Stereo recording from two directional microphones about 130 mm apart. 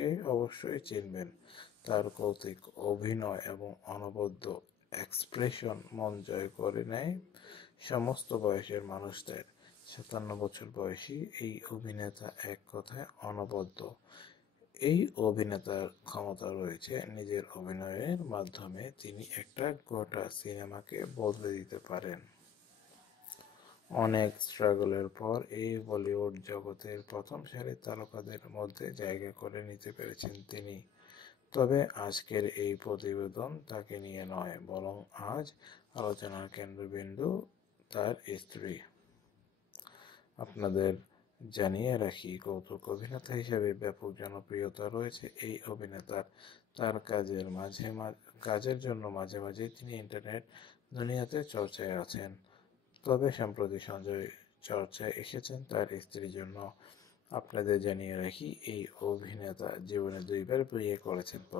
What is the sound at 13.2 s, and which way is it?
Speech, 25° left (ahead or behind).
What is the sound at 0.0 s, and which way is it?
Speech, 40° left (ahead or behind).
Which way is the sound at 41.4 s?
35° left (ahead or behind).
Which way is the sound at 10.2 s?
20° left (ahead or behind).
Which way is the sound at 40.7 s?
35° left (ahead or behind).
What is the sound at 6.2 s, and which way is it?
Speech, 45° left (ahead or behind).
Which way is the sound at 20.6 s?
30° left (ahead or behind).